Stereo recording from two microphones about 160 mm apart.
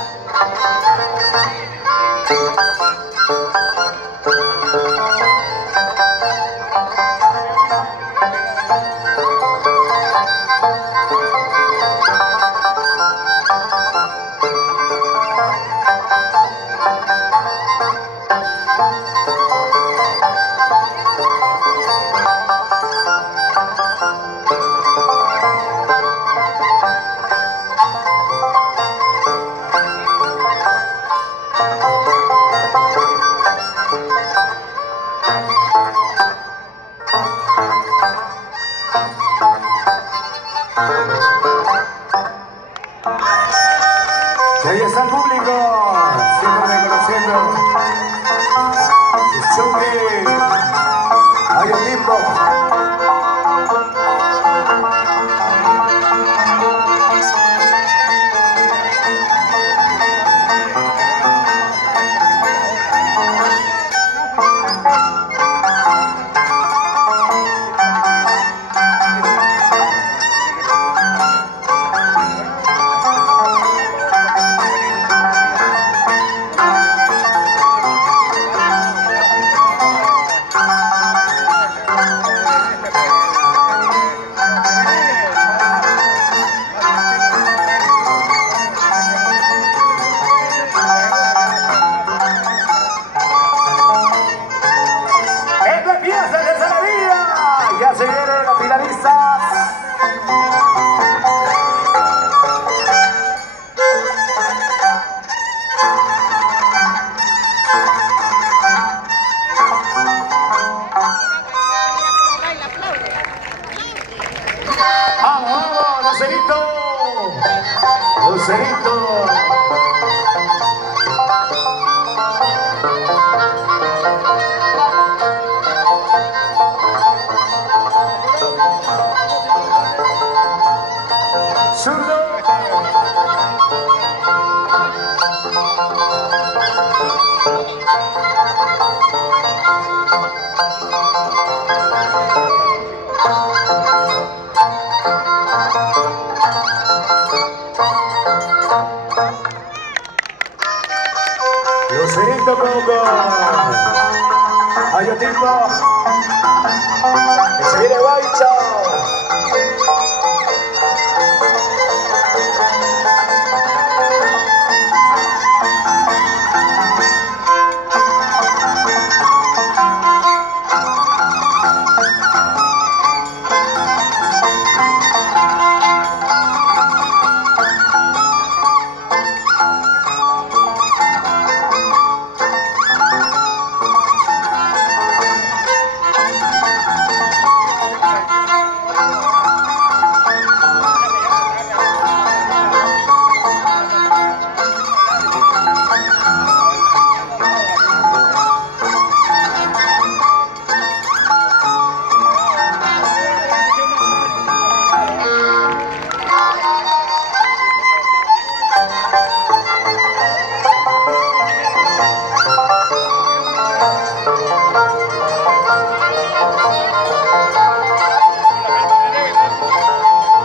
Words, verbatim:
Y ahí está el público, siempre reconociendo Chucky, hay un limbo. Se vienen los finalistas. Vamos, vamos, Lucerito. Lucerito. Zurdo. Lucerito Congo. Hay un tipo que se viene Guaycho.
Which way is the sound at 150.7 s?
20° right (ahead or behind).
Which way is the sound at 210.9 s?
15° right (ahead or behind).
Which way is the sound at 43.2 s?
20° right (ahead or behind).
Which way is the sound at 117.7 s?
20° right (ahead or behind).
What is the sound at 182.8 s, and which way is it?
Music, 30° right (ahead or behind).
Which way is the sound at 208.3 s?
15° right (ahead or behind).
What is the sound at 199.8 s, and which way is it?
Music, 35° right (ahead or behind).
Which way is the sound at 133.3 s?
35° right (ahead or behind).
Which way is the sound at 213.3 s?
25° right (ahead or behind).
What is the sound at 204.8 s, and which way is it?
Music, 30° right (ahead or behind).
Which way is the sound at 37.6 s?
20° right (ahead or behind).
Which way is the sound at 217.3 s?
30° right (ahead or behind).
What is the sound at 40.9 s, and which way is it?
Music, 20° right (ahead or behind).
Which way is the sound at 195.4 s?
35° right (ahead or behind).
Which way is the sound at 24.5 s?
20° right (ahead or behind).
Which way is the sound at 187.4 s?
30° right (ahead or behind).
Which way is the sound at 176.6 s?
30° right (ahead or behind).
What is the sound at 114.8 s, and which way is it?
Music, 20° right (ahead or behind).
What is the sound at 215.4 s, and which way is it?
Music, 20° right (ahead or behind).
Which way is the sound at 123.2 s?
30° right (ahead or behind).